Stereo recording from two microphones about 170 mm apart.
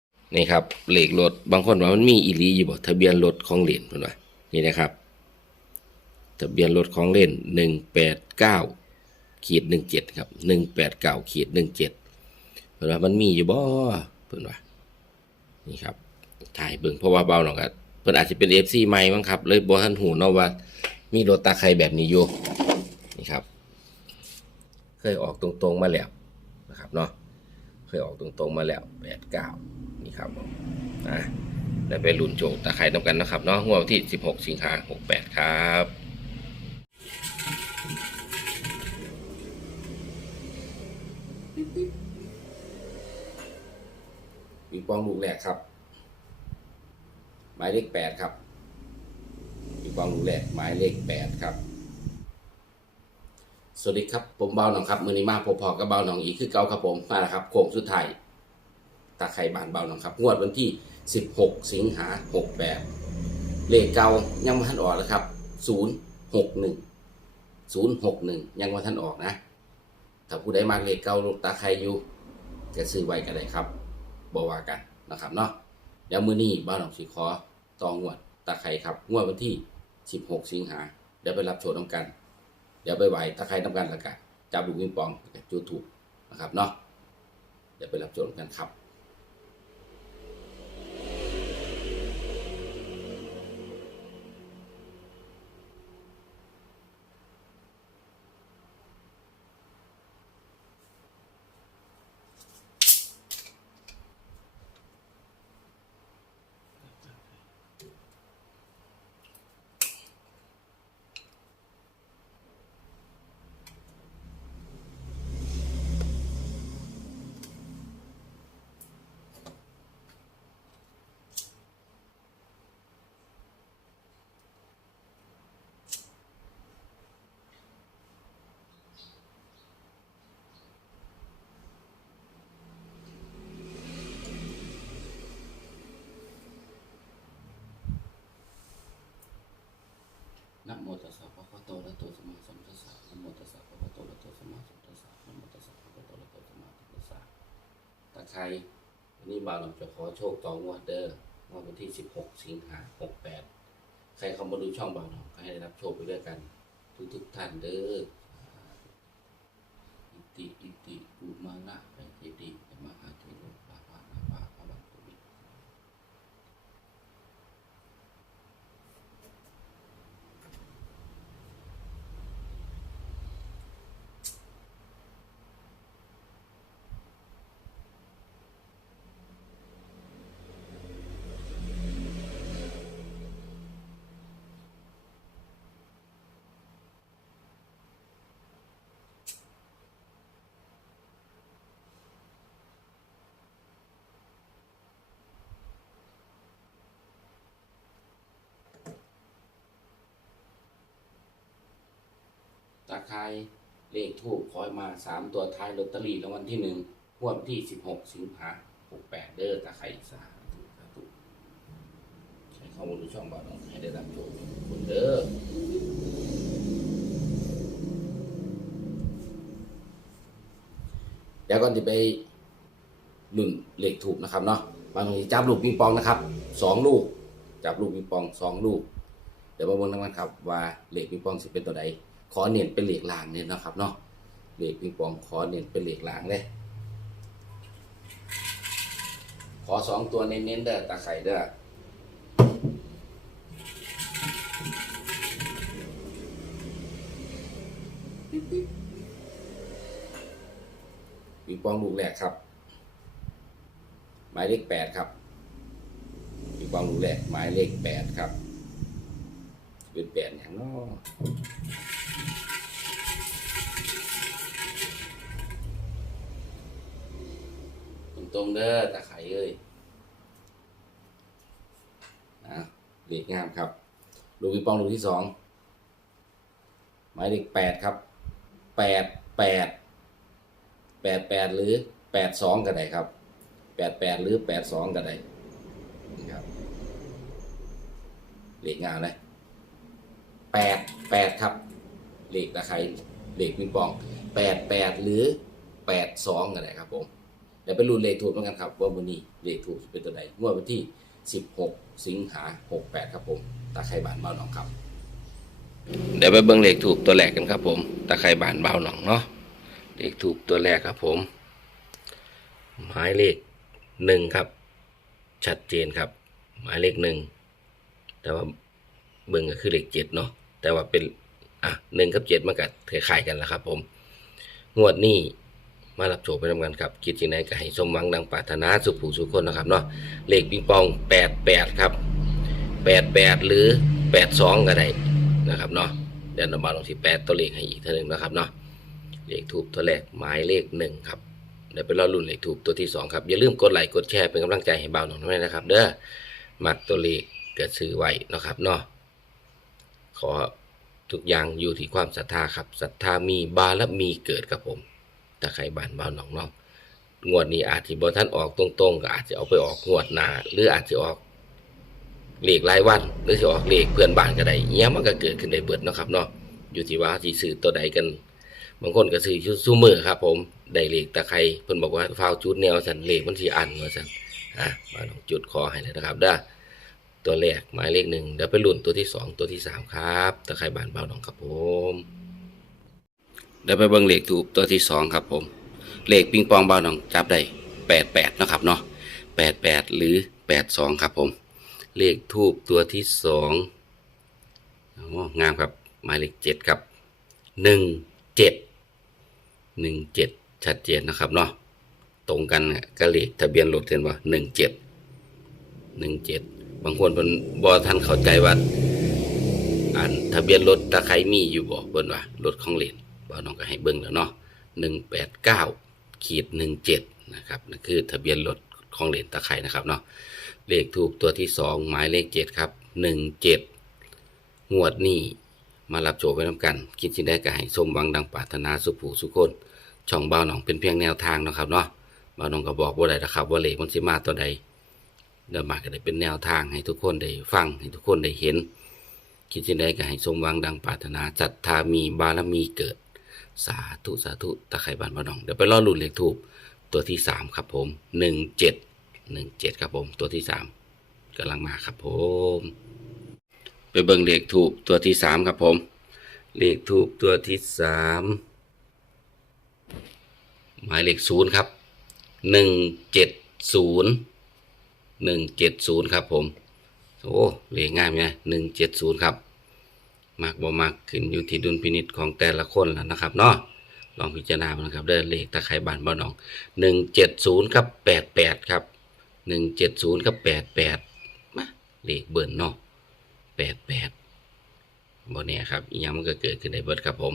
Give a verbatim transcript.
นี่ครับเลขรถบางคนว่ามันมีอีหลีอยู่บ่ทะเบียนรถของเล่นเพิ่นว่านี่นะครับทะเบียนรถของเล่นหนึ่งแปดเก้าขีดหนึ่งเจ็ดครับหนึ่งแปดเก้าขีดหนึ่งเจ็ดเพิ่นว่ามันมีอยู่บ่เพิ่นว่านี่ครับถ่ายเบิ่งเพราะว่าเบาหน่อยครับเพิ่นอาจจะเป็น เอฟ ซี ใหม่มั้งครับเลยบ่ทันหูเนาะว่ามีรถตาไคแบบนี้อยู่นี่ครับเคยออกตรงๆมาแล้วนะครับเนาะเคยออกตรงๆมาแล้วแปดเก้านี่ครับนะได้ไปลุ้นโจกตาไคนำกันนะครับเนาะงวดวันที่สิบหกสิงหาคมหกแปดครับปิงปองลูกแรกครับหมายเลขแปดครับปิงปองลูกแรกหมายเลขแปดครับสวัสดีครับผมเบาหนองครับมื้อนี้มาพบพอกับเบาหนองอีกคือเก่าครับผมมาแล้วครับโค้งสุดท้ายตาไข่บานเบาหนองครับงวดวันที่สิบหกสิงหาคมหกแปดเลขเก่ายังบ่ทันออกเลยครับศูนย์หกหนึ่ง ศูนย์หกหนึ่งยังบ่ทันออกนะถ้าผู้ใดมาเลขเก่าลูกตาไข่อยู่ก็ซื้อไว้ก็ได้ครับบ่ว่ากันนะครับเนาะเดี๋ยวมื้อนี้เบาหนองสิขอต่องวดตาไข่ครับงวดวันที่สิบหกสิงหาคมเดี๋ยวไปรับโชคนำกันเดี๋ยวไปไหวตะไคร้น้ำกันละกันจับลูกปิงปองจุดถูกนะครับเนาะเดี๋ยวไปรับชมกันครับนะโมตัสสะภะคะวะโตอะระหะโตสัมมาสัมพุทธัสสะนะโมตัสสะภะคะวะโตอะระหะโตสัมมาสัมพุทธัสสะนะโมตัสสะภะคะวะโตอะระหะโตสัมมาสัมพุทธัสสะตะไคร้วันนี้บ่าวหนองจะขอโชคต่องวดเด้องวดวันที่สิบหกสิงหาคมหกแปดใครเข้ามาดูช่องบ่าวหนองก็ให้ได้รับโชคไปด้วยกันทุกๆท่านเด้ออิติอิติอุมานะไปเจดีย์มหาเทโลภาภาภาภาภาตุมิตาไคร้เลขทูปขอมาสามตัวท้ายลอตเตอรี่รางวัลที่หนึ่งงวดที่สิบหกสิงหาคมหกแปดเด้อตาไคร้สาธุสาธุใช้ข้อมูลดูช่องบ่าวหนองให้ได้รับโชคคุณเด้อเดี๋ยวก่อนที่ไปลุ่นเลขทูปนะครับเนาะบางทีจับลูกปิงปองนะครับสองลูกจับลูกปิงปองสองลูกเดี๋ยวมาบอกกันครับว่าเลขปิงปองสิเป็นตัวใดขอเน้นเป็นเหล็กหลางเนี่ยนะครับเนาะเหล็กปิงปองขอเน้นเป็นเหล็กหลางเลยขอสองตัวเน้นๆเด้อตาไข่เด้อปิงปองลูกแรกครับ หมายเลขแปดครับมีความรู้แรกหมายเลขแปดครับเป็นแปดอย่างน้อตรงเด้อตะไคร้เอ้ยนะเลขงามครับลูกปิงปองลูกที่สองหมายเลขแปดครับแปดแปดแปดแปดหรือแปดสองก็ได้ครับแปดแปดหรือแปดสองก็ได้นี่ครับเลขงามเลยแปดแปดครับเลขตะไคร้เลขปิงปองแปดแปดหรือแปดสองก็ได้ครับผมเดี๋ยวไปลุ้นเลขถูกเหมือนกันครับว่าวันนี้เลขถูกเป็นตัวไหนงวดวันที่สิบหกสิงหาหกแปดครับผมตะไคร้บ้านเบาหนองครับเดี๋ยวไปเบิ่งเลขถูกตัวแรกกันครับผมตะไคร้บ้านเบาหนองเนาะเลขถูกตัวแรกครับผมหมายเลขหนึ่งครับชัดเจนครับหมายเลขหนึ่งแต่ว่าเบิ่งก็คือเลขเจ็ดเนาะแต่ว่าเป็นอ่ะหนึ่งกับเจ็ดมันก็คล้ายๆกันแล้วครับผมงวดนี้มารับโชคไปทำกันครับคิดยังไงก็ให้สมหวังดังปรารถนาสุขผู้สุขคนนะครับเนาะเลขปิงปองแปดแปดครับแปดแปดหรือแปดสองก็ได้นะครับเนาะเดี๋ยวเรามาลงที่แปดตัวเลขให้อีกทีหนึ่งนะครับเนาะเลขทูบตัวแรกหมายเลขหนึ่งครับเดี๋ยวไปรอลุ้นเลขทูบตัวที่สองครับอย่าลืมกดไลค์กดแชร์เป็นกำลังใจให้บ่าวหนุ่มด้วยนะครับเด้อมักตัวเลขเกิดซื้อไว้นะครับเนาะขอทุกอย่างอยู่ที่ความศรัทธาครับศรัทธามีบารมีเกิดครับผมตะไคร้บ้านบ่าวหนองเนาะงวดนี้อาจจะบ่ท่านออกตรงๆก็อาจจะเอาไปออกงวดหน้าหรืออาจจะออกเลขรายวันหรือจะออกเลขเพื่อนบ้านก็ได้เงี้ยมันก็เกิดขึ้นได้เบิดเนาะครับเนาะอยู่ที่ว่าสิซื้อตัวใดกันบางคนก็ซื้อซุมื้อครับผมได้เลขตะไคร้เพิ่นบอกว่าฟาวจุดแนวซั่นเลขมันสิอันว่าซั่นอ่ะมาลองจุดขอให้เลยนะครับเด้อตัวแรกหมายเลขหนึ่งเดี๋ยวไปลุ้นตัวที่สองตัวที่สามครับตะไคร้บ้านบ่าวหนองครับผมเดี๋ยวไปเบิ่งเลขทูบตัวที่สองครับผมเลขปิงปองบ่าวหนองจับได้แปดแปดนะครับเนาะแปดแปดหรือแปดสองครับผมเลขทูบตัวที่สองโอ้งามครับหมายเลขเจ็ดครับหนึ่งเจ็ดหนึ่งเจ็ดชัดเจนนะครับเนาะตรงกันกับเลขทะเบียนรถเห็นว่าหนึ่งเจ็ดหนึ่งเจ็ดบางคนเพิ่นบ่ท่านเข้าใจว่าอันทะเบียนรถตะไคร้มีอยู่บ่เพิ่นว่ารถของเล่นบ่น้องก็ให้เบิ่งแล้วเนาะหนึ่งแปดเก้าขีดหนึ่งเจ็ดนะครับนั่นคือทะเบียนรถของเล่นตะไคร้นะครับเนาะเลขทูบตัวที่สองหมายเลขเจ็ดครับหนึ่งเจ็ดงวดนี้มารับโชคไปนำกันคิดสิได้ก็ให้สมหวังดังปรารถนาสุขผู้สุขคนช่องบ่าวหนองเป็นเพียงแนวทางนะครับเนาะบ่าวหนองก็บอกบ่ได้นะครับว่าเลขมันสิมาตัวใดเดี๋ยวมาก็ได้เป็นแนวทางให้ทุกคนได้ฟังให้ทุกคนได้เห็นคิดสิได้ก็ให้สมหวังดังปรารถนาศรัทธามีบารมีเกิดสาธุสาธุตะไคร้บ้านบ่าวหนองเดี๋ยวไปรอลุ้นเลขทูบตัวที่สามครับผมหนึ่งเจ็ดหนึ่งเจ็ดครับผมตัวที่สามกำลังมาครับผมไปเบิ่งเลขทูบตัวที่สามครับผมเลขทูบตัวที่สามหมายเลขศูนย์ครับหนึ่งเจ็ดศูนย์หนึ่งเจ็ดศูนย์ครับผมโอ้เลขง่ายไหมหนึ่งเจ็ดศูนย์ครับมากบ่มากขึ้นอยู่ที่ดุลพินิจของแต่ละคนแล้วนะครับเนาะลองพิจารณานะครับได้เลขตะไคร้บ้านบ่าวหนองหนึ่งเจ็ดศูนย์กับแปดแปดครับหนึ่งเจ็ดศูนย์กับแปดแปดมาเลขเบิ่นเนาะแปดแปดบ่เนี่ยครับอีหยังมันก็เกิดขึ้นได้เบิดครับผม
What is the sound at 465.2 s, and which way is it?
Speech, 10° right (ahead or behind).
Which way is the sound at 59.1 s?
25° right (ahead or behind).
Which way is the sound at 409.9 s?
5° right (ahead or behind).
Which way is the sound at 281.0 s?
25° right (ahead or behind).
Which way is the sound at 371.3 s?
10° right (ahead or behind).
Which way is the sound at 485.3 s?
10° right (ahead or behind).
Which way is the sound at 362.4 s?
5° right (ahead or behind).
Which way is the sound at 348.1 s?
10° right (ahead or behind).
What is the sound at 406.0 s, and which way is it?
A man's voice, 5° right (ahead or behind).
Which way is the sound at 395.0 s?
10° right (ahead or behind).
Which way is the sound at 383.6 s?
Centre (ahead or behind).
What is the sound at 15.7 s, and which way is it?
Speech, 5° left (ahead or behind).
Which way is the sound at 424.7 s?
5° right (ahead or behind).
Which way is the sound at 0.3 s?
5° right (ahead or behind).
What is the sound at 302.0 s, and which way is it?
Speech, 25° right (ahead or behind).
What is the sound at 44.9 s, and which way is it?
Speech, 20° right (ahead or behind).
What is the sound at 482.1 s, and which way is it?
Speech, 10° right (ahead or behind).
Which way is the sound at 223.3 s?
20° right (ahead or behind).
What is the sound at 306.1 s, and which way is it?
Speech, 5° right (ahead or behind).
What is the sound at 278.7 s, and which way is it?
Speech, 25° right (ahead or behind).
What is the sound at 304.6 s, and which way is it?
Speech, 25° right (ahead or behind).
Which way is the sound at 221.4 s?
20° right (ahead or behind).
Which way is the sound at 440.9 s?
5° right (ahead or behind).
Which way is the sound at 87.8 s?
25° right (ahead or behind).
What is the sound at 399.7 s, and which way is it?
A man's voice, 5° right (ahead or behind).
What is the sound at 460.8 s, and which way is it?
Speech, 10° right (ahead or behind).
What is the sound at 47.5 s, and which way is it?
Speech, 20° right (ahead or behind).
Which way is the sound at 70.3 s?
20° right (ahead or behind).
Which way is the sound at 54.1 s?
25° right (ahead or behind).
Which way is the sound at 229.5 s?
20° right (ahead or behind).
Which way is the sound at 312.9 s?
15° right (ahead or behind).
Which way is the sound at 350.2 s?
10° right (ahead or behind).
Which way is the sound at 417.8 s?
5° right (ahead or behind).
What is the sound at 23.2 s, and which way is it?
Speech, 20° left (ahead or behind).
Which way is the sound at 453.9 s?
5° right (ahead or behind).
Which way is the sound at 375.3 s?
10° right (ahead or behind).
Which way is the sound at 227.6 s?
20° right (ahead or behind).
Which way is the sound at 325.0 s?
10° right (ahead or behind).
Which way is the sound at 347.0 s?
10° right (ahead or behind).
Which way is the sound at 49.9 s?
20° right (ahead or behind).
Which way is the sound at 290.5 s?
25° right (ahead or behind).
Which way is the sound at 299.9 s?
25° right (ahead or behind).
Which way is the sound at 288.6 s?
25° right (ahead or behind).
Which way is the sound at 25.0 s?
15° right (ahead or behind).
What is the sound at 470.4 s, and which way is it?
Speech, 5° right (ahead or behind).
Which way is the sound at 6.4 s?
5° left (ahead or behind).